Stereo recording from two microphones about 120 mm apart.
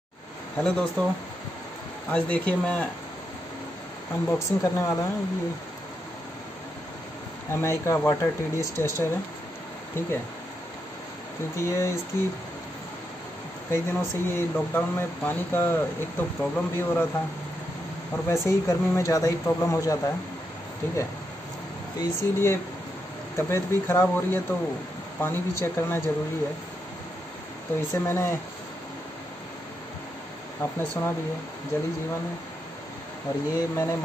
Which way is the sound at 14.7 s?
20° left (ahead or behind).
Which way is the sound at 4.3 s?
25° left (ahead or behind).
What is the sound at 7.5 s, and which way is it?
Speech, 25° left (ahead or behind).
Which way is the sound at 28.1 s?
20° left (ahead or behind).